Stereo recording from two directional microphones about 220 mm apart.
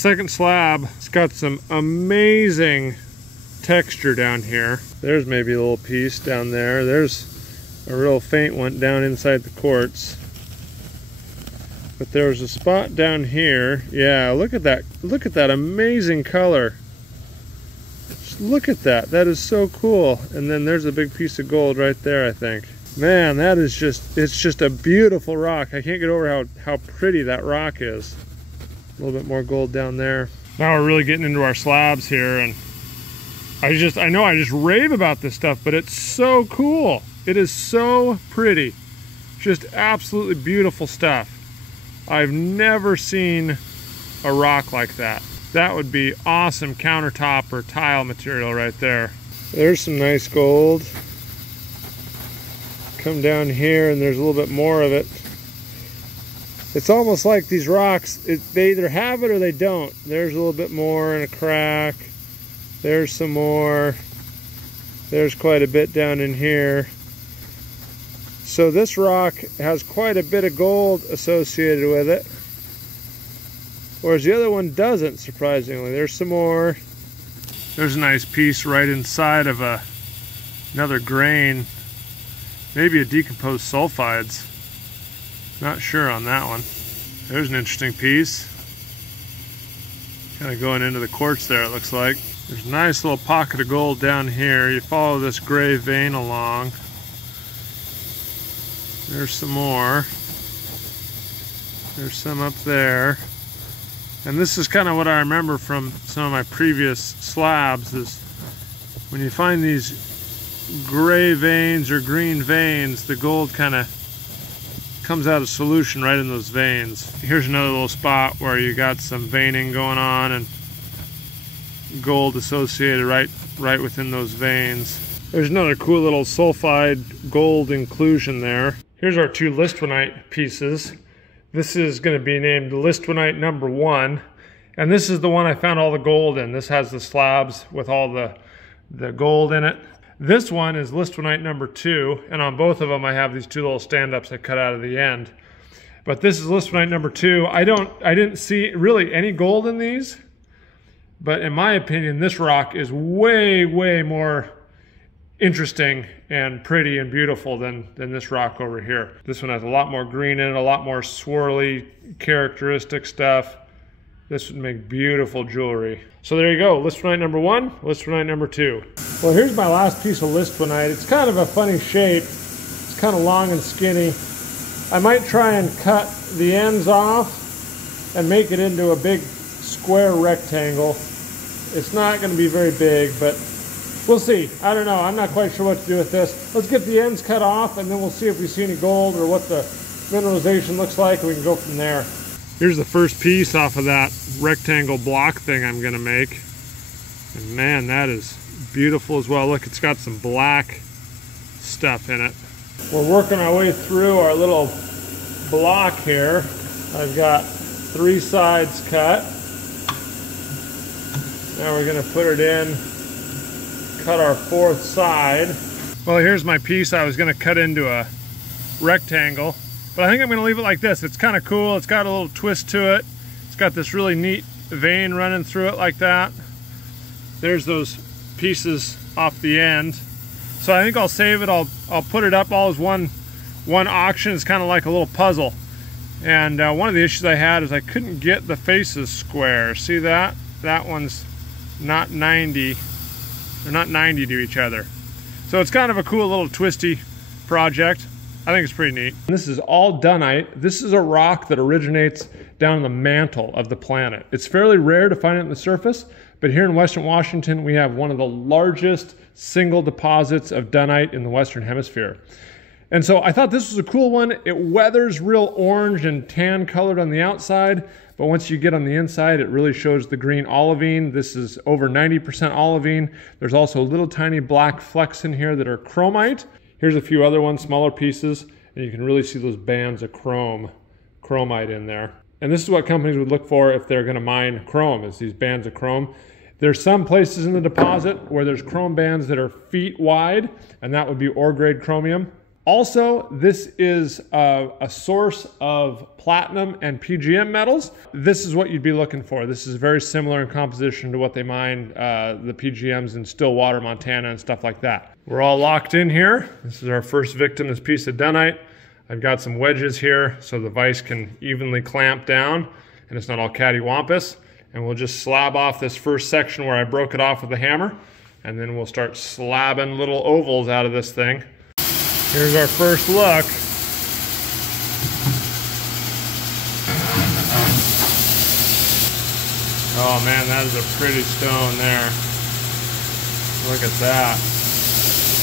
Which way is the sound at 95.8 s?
5° left (ahead or behind).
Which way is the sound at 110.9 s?
15° left (ahead or behind).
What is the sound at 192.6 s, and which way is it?
Speech, 5° left (ahead or behind).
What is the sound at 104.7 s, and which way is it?
Speech, 10° left (ahead or behind).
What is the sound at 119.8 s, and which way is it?
Speech, 10° left (ahead or behind).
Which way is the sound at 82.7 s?
10° left (ahead or behind).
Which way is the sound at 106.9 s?
30° left (ahead or behind).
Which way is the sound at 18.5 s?
10° left (ahead or behind).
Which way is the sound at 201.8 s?
5° left (ahead or behind).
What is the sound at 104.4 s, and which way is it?
Speech, 25° left (ahead or behind).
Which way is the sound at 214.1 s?
15° left (ahead or behind).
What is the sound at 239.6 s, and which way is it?
Speech, 5° right (ahead or behind).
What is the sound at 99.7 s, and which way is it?
Speech, 10° left (ahead or behind).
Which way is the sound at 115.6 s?
Centre (ahead or behind).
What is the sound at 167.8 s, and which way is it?
Speech, centre (ahead or behind).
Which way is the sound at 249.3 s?
35° left (ahead or behind).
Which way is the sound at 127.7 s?
5° left (ahead or behind).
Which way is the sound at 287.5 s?
35° left (ahead or behind).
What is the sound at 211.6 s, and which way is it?
Speech, 20° left (ahead or behind).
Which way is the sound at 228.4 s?
Centre (ahead or behind).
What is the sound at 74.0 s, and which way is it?
Speech, 5° left (ahead or behind).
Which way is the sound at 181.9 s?
15° left (ahead or behind).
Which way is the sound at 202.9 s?
20° left (ahead or behind).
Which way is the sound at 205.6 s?
20° left (ahead or behind).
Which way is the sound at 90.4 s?
10° left (ahead or behind).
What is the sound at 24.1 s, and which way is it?
Speech, 15° left (ahead or behind).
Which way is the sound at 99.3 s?
25° left (ahead or behind).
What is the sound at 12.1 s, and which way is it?
Speech, 5° left (ahead or behind).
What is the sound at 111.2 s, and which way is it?
Speech, 5° left (ahead or behind).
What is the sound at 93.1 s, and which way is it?
Speech, centre (ahead or behind).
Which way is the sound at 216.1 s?
Centre (ahead or behind).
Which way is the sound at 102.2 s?
10° left (ahead or behind).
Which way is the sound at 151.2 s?
5° left (ahead or behind).